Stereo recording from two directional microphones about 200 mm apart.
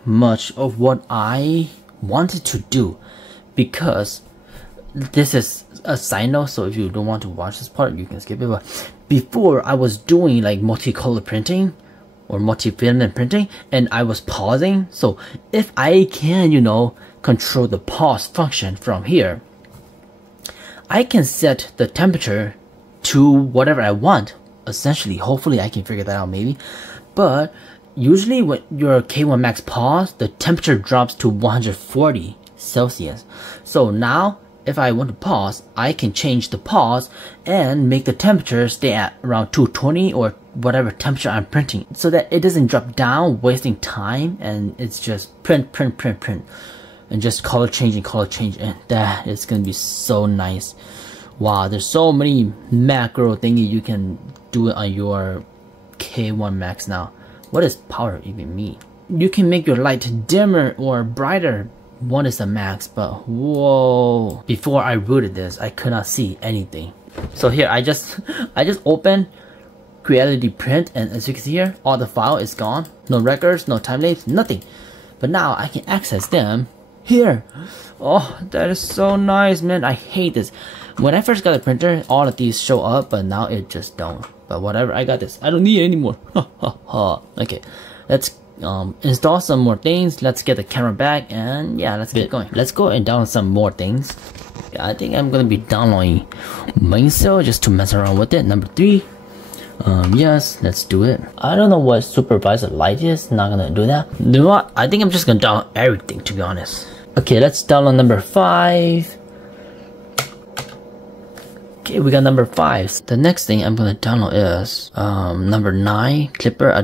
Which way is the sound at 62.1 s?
Centre (ahead or behind).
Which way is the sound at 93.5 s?
30° left (ahead or behind).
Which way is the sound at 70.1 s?
10° right (ahead or behind).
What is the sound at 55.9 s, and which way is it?
Speech, centre (ahead or behind).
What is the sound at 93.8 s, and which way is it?
Speech, 15° left (ahead or behind).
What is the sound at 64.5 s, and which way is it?
Speech, centre (ahead or behind).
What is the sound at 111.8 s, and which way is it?
Speech, 10° right (ahead or behind).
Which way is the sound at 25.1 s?
20° right (ahead or behind).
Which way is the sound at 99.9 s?
50° left (ahead or behind).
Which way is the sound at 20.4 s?
10° right (ahead or behind).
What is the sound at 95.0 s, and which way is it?
Speech, 35° left (ahead or behind).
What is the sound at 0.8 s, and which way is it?
Speech, 20° right (ahead or behind).